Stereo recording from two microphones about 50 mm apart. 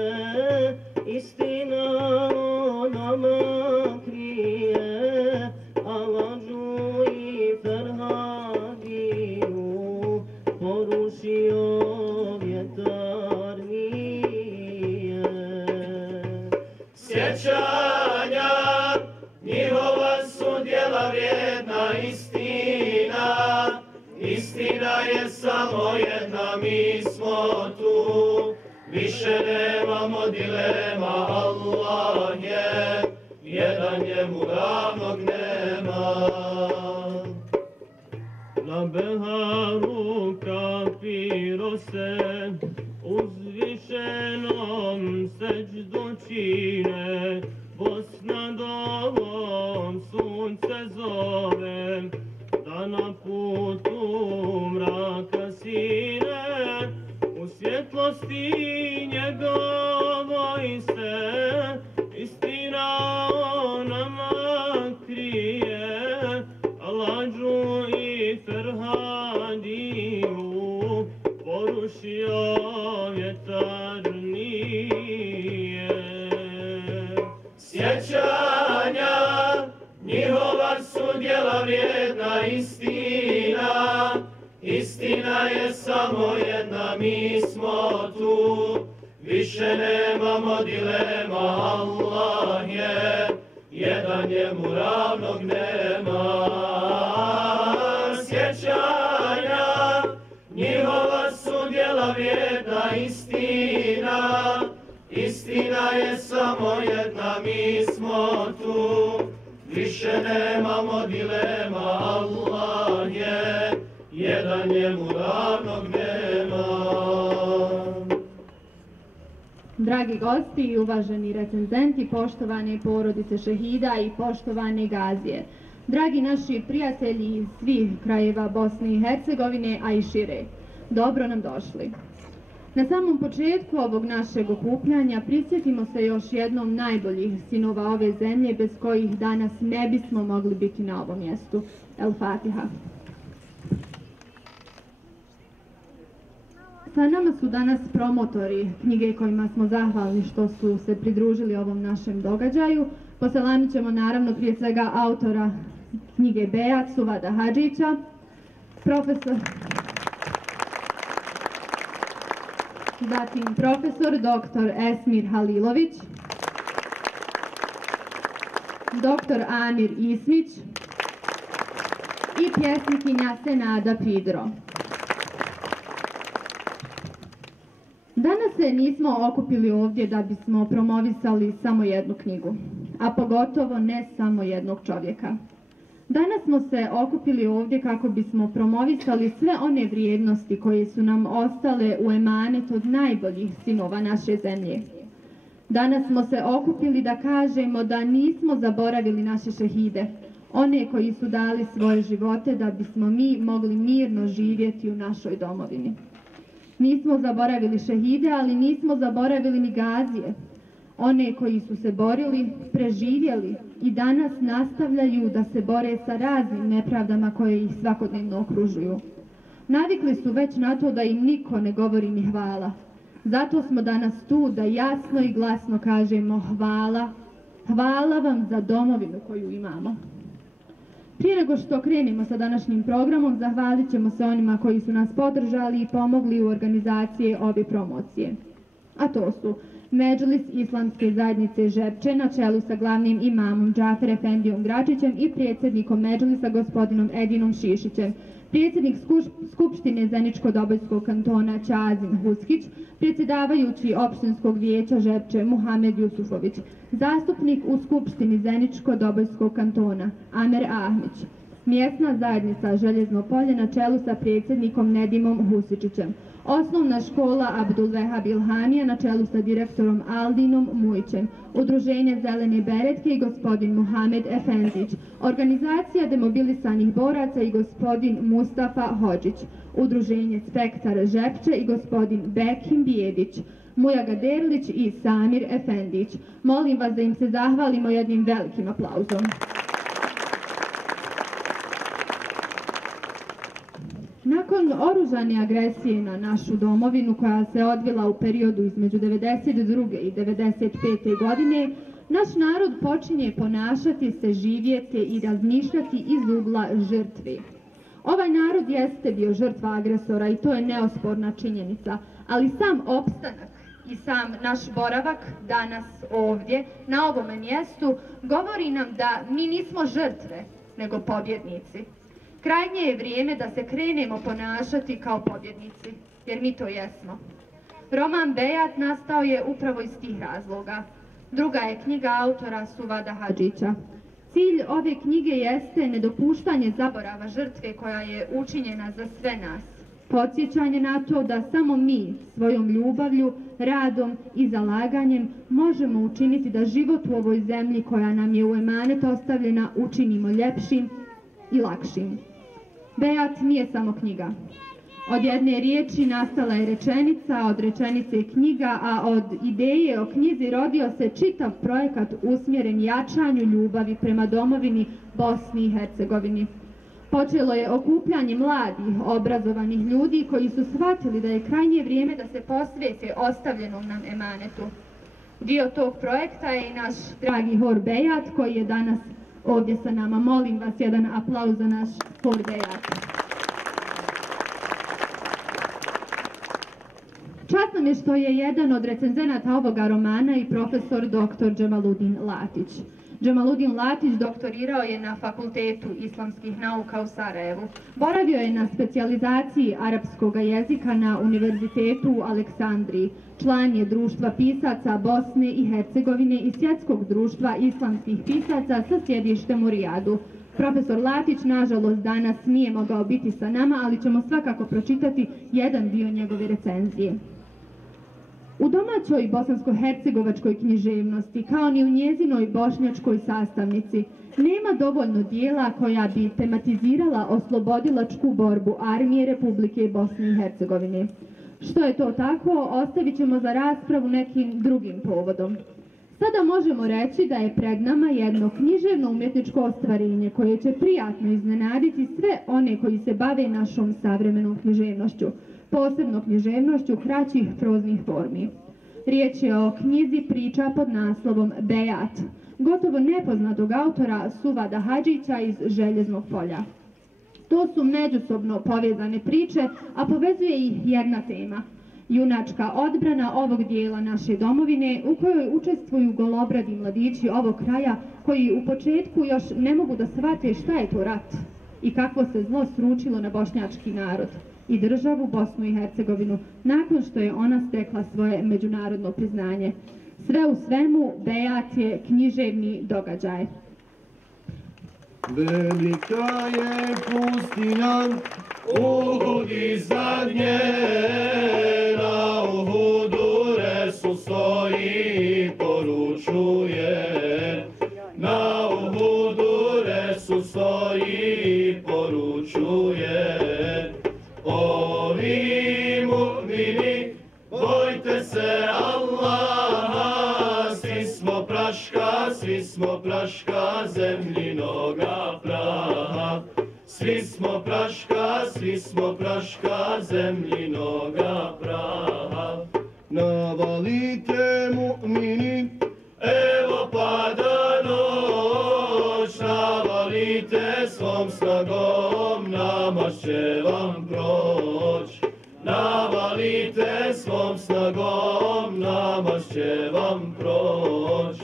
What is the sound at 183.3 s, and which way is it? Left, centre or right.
A woman's voice, right.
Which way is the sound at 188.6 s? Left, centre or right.
Right.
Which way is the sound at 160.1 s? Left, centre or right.
Centre.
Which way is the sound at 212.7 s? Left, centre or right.
Right.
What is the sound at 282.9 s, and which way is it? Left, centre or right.
A woman's voice, right.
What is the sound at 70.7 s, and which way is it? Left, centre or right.
Music, centre.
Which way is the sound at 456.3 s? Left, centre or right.
Right.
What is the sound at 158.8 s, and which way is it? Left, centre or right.
A man's voice, right.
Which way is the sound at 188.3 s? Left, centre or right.
Centre.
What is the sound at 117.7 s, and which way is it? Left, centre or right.
Music, centre.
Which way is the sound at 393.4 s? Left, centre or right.
Right.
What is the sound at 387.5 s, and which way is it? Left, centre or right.
A woman's voice, right.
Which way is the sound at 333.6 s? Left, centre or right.
Right.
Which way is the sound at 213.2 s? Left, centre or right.
Right.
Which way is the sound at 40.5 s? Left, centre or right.
Centre.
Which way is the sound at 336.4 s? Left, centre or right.
Right.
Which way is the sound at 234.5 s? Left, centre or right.
Right.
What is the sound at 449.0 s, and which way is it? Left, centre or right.
A man's voice, right.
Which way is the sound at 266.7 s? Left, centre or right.
Right.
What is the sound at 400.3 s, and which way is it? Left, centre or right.
A woman's voice, right.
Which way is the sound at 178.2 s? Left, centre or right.
Right.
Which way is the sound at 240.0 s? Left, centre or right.
Right.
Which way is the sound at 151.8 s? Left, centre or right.
Right.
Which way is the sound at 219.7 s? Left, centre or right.
Right.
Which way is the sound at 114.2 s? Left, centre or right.
Centre.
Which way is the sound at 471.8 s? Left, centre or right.
Right.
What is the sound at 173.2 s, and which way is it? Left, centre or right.
A woman's voice, right.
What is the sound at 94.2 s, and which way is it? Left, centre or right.
Mantra, centre.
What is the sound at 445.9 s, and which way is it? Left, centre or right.
Speech, right.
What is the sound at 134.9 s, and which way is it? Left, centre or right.
A woman's voice, right.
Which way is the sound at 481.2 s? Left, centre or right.
Right.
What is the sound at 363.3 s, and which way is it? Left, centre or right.
Speech, right.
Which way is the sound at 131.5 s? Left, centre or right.
Right.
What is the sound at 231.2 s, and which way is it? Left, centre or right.
A man's voice, right.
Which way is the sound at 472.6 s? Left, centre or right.
Centre.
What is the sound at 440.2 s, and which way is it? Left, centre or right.
Speech, right.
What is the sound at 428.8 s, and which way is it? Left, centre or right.
Speech, right.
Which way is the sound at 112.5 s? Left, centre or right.
Centre.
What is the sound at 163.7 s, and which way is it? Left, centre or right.
A man's voice, right.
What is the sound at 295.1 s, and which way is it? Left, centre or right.
A woman's voice, right.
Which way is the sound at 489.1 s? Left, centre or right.
Centre.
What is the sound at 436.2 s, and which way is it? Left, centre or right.
Speech, right.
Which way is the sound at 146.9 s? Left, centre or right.
Right.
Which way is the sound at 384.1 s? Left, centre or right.
Centre.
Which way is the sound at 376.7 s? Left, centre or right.
Right.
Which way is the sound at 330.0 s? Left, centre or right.
Right.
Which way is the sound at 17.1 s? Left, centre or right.
Centre.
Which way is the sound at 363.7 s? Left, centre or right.
Right.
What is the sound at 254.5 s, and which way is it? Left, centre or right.
A woman's voice, right.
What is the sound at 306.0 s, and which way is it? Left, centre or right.
A woman's voice, right.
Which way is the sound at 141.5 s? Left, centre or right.
Right.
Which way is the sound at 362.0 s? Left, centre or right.
Right.